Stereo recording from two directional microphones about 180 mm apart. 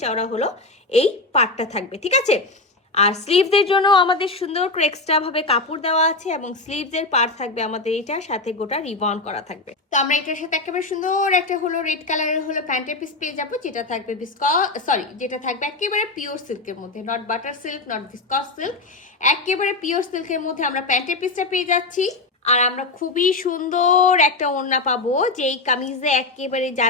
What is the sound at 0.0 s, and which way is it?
A woman's voice, 40° left (ahead or behind).